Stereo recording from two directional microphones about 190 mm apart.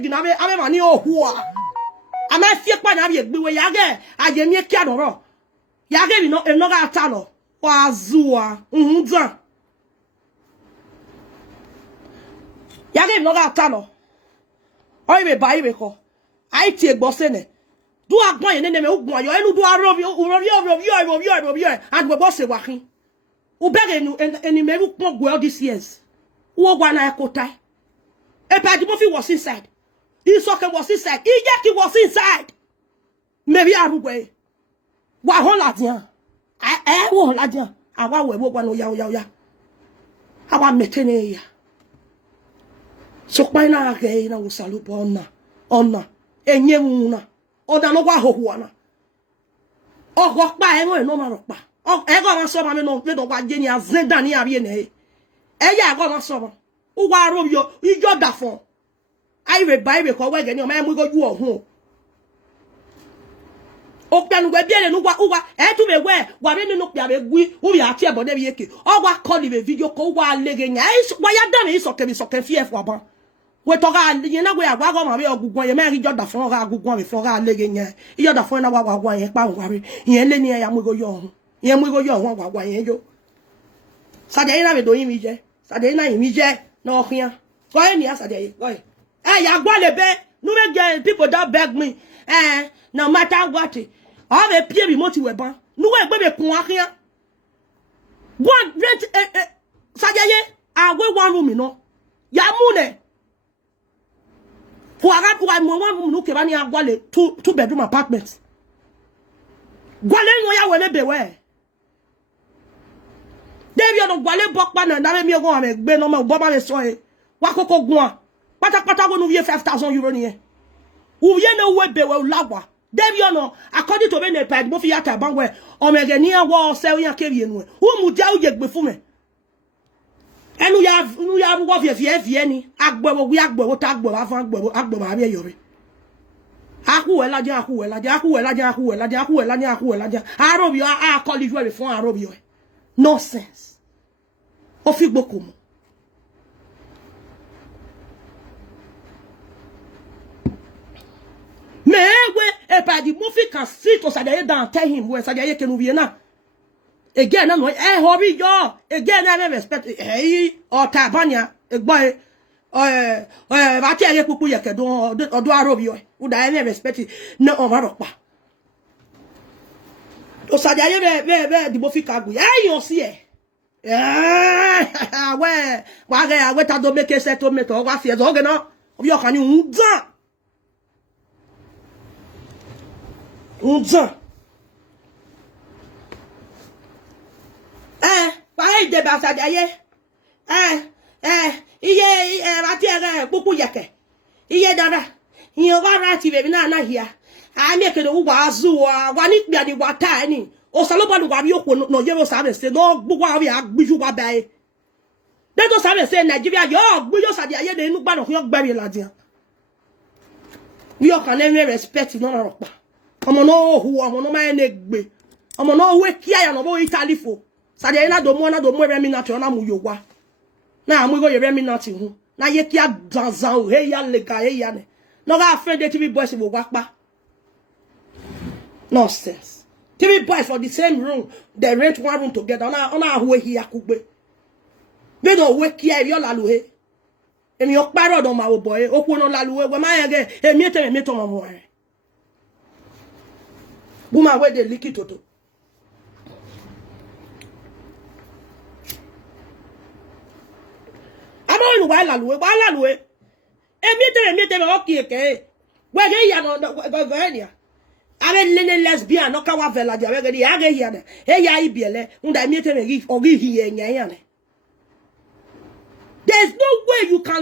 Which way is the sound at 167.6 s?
40° right (ahead or behind).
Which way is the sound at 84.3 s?
55° right (ahead or behind).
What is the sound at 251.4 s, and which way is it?
Speech, 50° right (ahead or behind).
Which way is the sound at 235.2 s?
55° right (ahead or behind).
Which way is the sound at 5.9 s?
55° right (ahead or behind).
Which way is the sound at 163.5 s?
55° right (ahead or behind).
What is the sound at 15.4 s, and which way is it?
A woman's voice, 45° right (ahead or behind).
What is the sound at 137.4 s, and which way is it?
Speech, 50° right (ahead or behind).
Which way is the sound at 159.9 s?
50° right (ahead or behind).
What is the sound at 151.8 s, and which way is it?
Speech, 50° right (ahead or behind).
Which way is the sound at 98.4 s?
40° right (ahead or behind).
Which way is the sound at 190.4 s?
55° right (ahead or behind).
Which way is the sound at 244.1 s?
55° right (ahead or behind).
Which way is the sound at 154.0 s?
45° right (ahead or behind).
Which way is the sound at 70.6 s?
50° right (ahead or behind).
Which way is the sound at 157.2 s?
55° right (ahead or behind).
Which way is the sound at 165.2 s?
50° right (ahead or behind).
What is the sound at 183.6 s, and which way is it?
A woman's voice, 40° right (ahead or behind).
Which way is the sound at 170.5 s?
45° right (ahead or behind).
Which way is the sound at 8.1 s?
40° right (ahead or behind).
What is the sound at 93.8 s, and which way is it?
A man's voice, 45° right (ahead or behind).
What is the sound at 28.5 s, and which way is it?
A woman's voice, 55° right (ahead or behind).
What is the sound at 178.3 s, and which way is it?
Speech, 55° right (ahead or behind).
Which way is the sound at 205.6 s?
50° right (ahead or behind).